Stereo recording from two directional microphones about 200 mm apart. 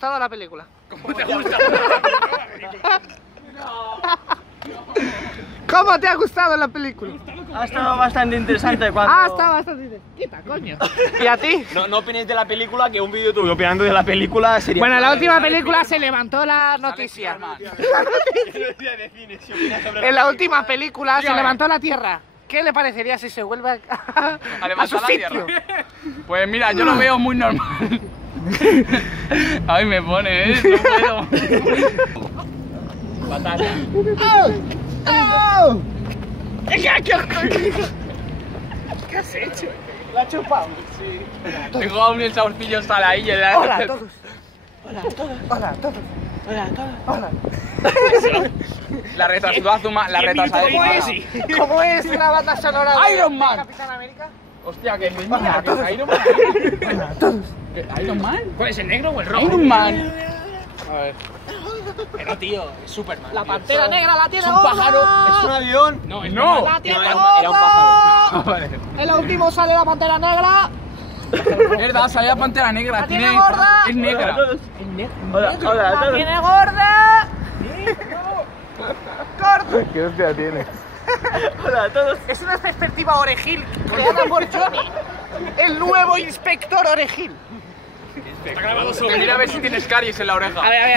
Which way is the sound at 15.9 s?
40° left (ahead or behind).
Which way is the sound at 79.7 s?
15° left (ahead or behind).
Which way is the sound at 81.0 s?
15° right (ahead or behind).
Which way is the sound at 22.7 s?
45° left (ahead or behind).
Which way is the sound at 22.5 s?
40° left (ahead or behind).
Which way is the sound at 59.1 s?
25° right (ahead or behind).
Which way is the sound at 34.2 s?
25° right (ahead or behind).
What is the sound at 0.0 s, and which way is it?
Speech, centre (ahead or behind).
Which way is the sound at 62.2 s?
5° right (ahead or behind).